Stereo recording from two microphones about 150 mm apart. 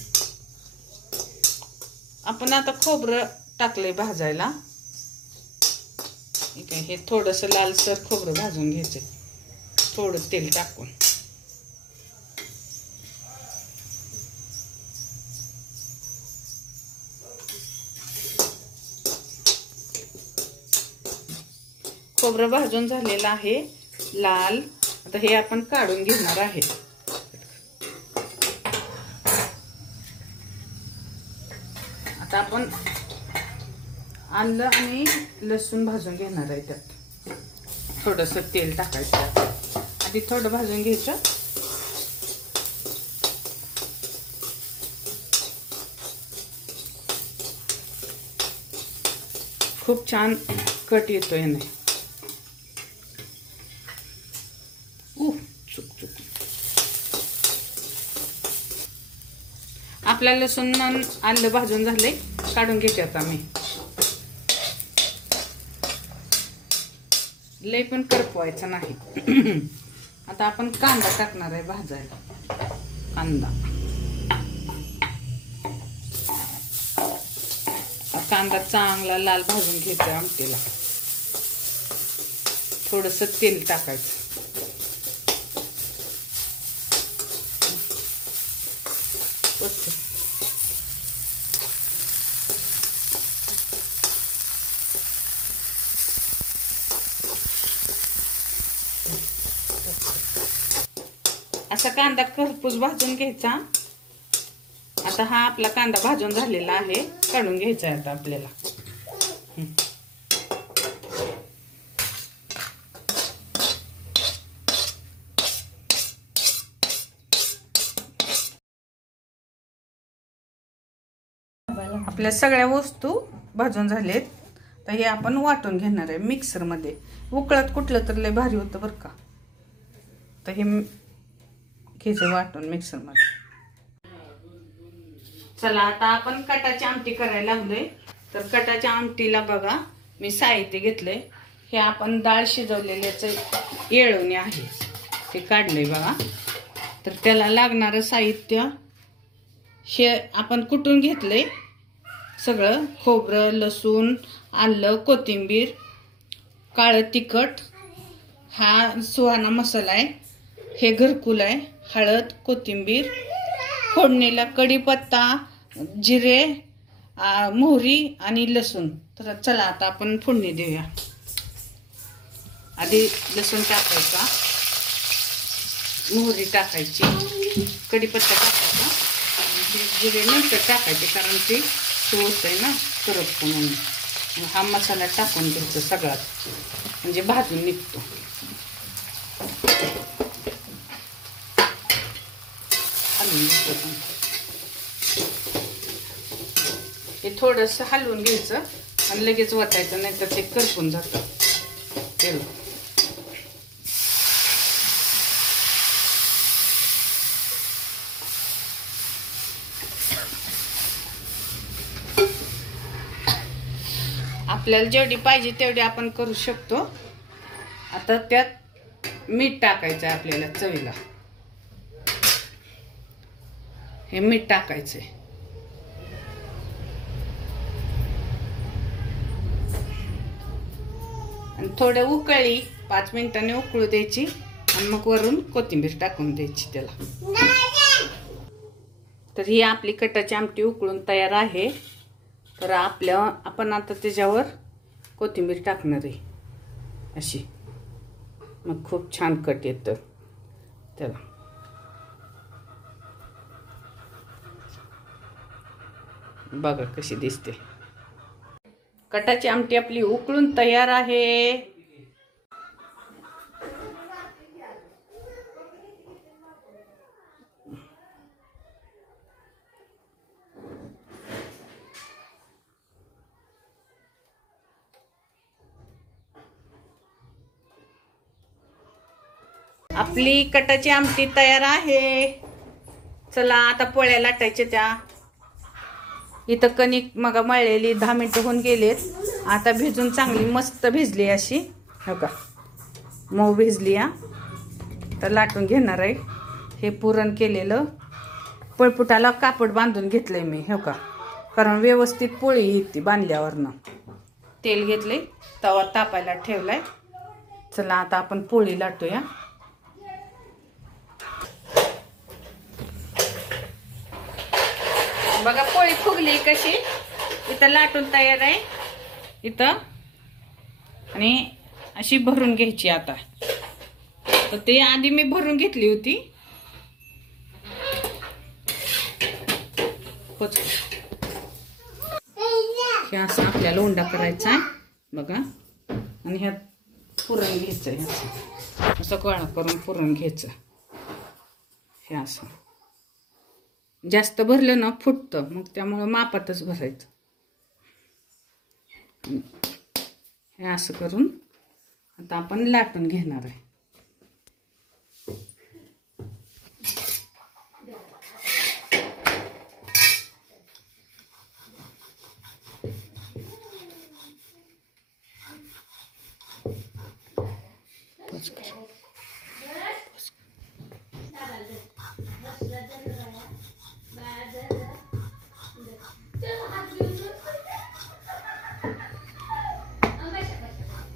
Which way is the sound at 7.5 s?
50° left (ahead or behind).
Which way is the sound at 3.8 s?
30° left (ahead or behind).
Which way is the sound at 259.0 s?
Centre (ahead or behind).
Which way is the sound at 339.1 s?
55° left (ahead or behind).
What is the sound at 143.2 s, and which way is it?
Speech, 55° left (ahead or behind).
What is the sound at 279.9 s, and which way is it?
A woman's voice, centre (ahead or behind).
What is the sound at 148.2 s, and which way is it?
Speech, 90° left.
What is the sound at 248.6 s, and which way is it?
A woman's voice, centre (ahead or behind).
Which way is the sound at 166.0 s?
90° left.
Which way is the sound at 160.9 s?
90° left.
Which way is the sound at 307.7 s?
10° left (ahead or behind).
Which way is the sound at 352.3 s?
80° left.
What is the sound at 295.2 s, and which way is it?
A woman's voice, 10° left (ahead or behind).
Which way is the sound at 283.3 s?
5° left (ahead or behind).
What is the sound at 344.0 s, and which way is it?
Speech, 90° left.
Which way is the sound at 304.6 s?
Centre (ahead or behind).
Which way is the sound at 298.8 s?
20° left (ahead or behind).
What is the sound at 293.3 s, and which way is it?
A woman's voice, 15° left (ahead or behind).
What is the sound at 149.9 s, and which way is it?
Speech, 90° left.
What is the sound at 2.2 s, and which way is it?
Speech, 55° left (ahead or behind).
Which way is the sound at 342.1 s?
85° left.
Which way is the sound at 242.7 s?
Centre (ahead or behind).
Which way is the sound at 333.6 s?
90° left.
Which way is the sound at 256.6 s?
Centre (ahead or behind).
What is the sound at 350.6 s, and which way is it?
Speech, 90° left.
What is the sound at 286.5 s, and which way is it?
A woman's voice, centre (ahead or behind).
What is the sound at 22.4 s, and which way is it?
Speech, 65° left (ahead or behind).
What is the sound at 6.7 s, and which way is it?
Speech, 50° left (ahead or behind).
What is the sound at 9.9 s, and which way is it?
Speech, 45° left (ahead or behind).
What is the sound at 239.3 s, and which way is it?
A woman's voice, 5° left (ahead or behind).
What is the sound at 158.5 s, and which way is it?
Speech, 90° left.